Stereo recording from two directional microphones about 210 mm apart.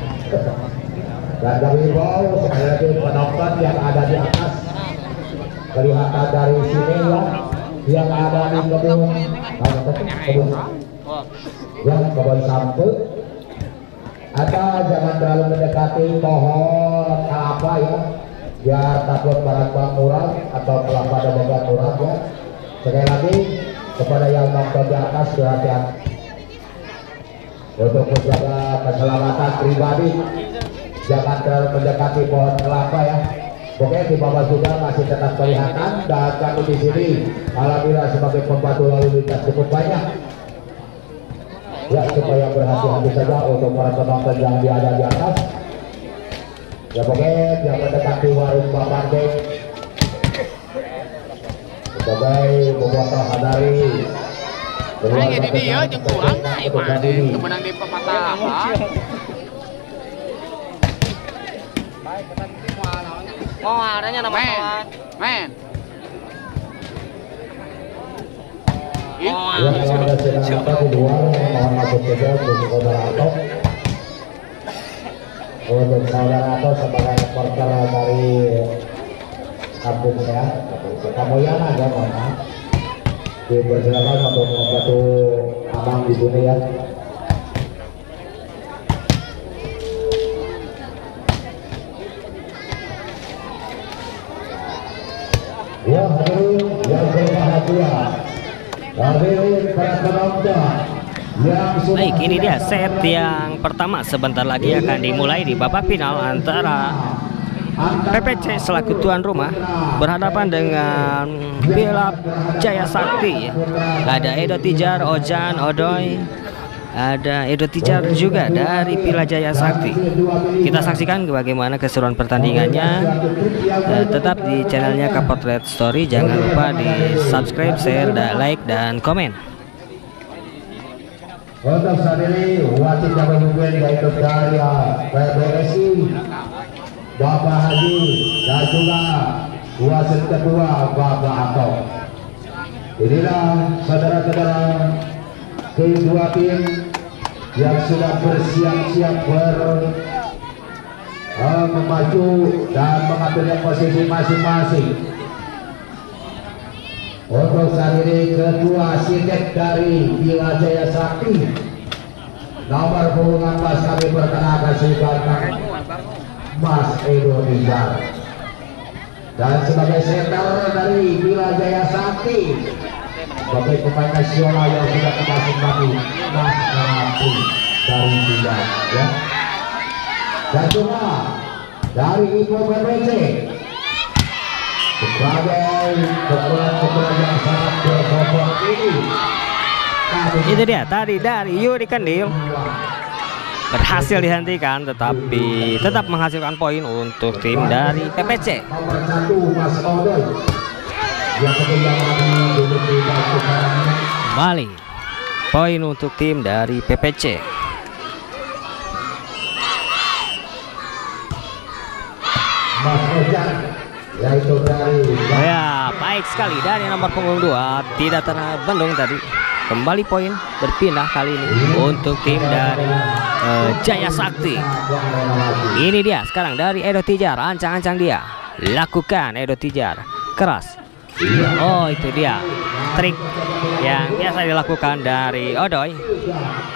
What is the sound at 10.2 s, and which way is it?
A man's voice, 20° left (ahead or behind).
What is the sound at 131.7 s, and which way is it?
A man's voice, 20° left (ahead or behind).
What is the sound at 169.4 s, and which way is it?
A man's voice, 20° left (ahead or behind).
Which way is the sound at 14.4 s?
20° left (ahead or behind).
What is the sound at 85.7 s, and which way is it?
Speech, 25° left (ahead or behind).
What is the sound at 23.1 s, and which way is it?
A man's voice, 20° left (ahead or behind).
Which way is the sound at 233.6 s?
10° left (ahead or behind).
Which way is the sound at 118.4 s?
10° left (ahead or behind).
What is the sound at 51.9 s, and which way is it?
A child's voice, 20° left (ahead or behind).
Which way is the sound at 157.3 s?
25° left (ahead or behind).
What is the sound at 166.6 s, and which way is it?
Speech, 20° left (ahead or behind).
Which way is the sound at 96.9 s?
15° left (ahead or behind).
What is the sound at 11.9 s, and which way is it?
A man's voice, 25° left (ahead or behind).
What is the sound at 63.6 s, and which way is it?
A man's voice, 15° left (ahead or behind).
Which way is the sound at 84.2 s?
35° left (ahead or behind).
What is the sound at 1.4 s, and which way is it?
A man's voice, 20° left (ahead or behind).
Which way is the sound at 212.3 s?
10° left (ahead or behind).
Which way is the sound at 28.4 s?
20° left (ahead or behind).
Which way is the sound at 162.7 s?
20° left (ahead or behind).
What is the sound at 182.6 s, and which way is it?
Speech, 20° left (ahead or behind).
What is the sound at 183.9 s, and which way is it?
Speech, 10° left (ahead or behind).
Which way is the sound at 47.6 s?
15° left (ahead or behind).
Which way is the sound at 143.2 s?
20° left (ahead or behind).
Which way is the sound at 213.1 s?
15° left (ahead or behind).